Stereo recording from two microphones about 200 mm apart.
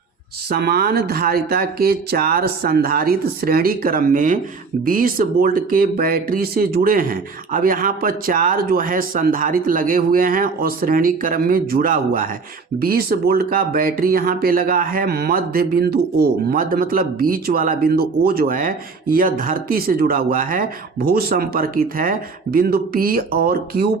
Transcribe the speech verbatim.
समान धारिता के चार संधारित्र श्रेणी क्रम में बीस वोल्ट के बैटरी से जुड़े हैं। अब यहाँ पर चार जो है संधारित्र लगे हुए हैं और श्रेणी क्रम में जुड़ा हुआ है। बीस वोल्ट का बैटरी यहाँ पे लगा है। मध्य बिंदु ओ, मध्य मतलब बीच वाला बिंदु ओ जो है यह धरती से जुड़ा हुआ है, भू संपर्कित है। बिंदु पी और क्यू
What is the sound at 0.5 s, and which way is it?
Speech, 50° right (ahead or behind).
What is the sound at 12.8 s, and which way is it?
Speech, 50° right (ahead or behind).